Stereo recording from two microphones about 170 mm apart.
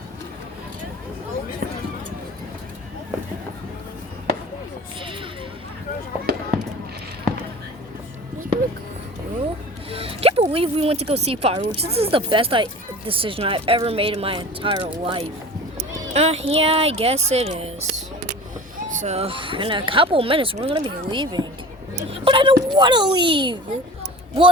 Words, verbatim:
I can't believe we went to go see fireworks. This is the best I, decision I've ever made in my entire life. Uh, yeah, I guess it is. So, in a couple minutes, we're going to be leaving. But I don't want to leave!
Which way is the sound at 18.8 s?
45° right (ahead or behind).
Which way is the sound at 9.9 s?
35° right (ahead or behind).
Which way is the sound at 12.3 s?
30° right (ahead or behind).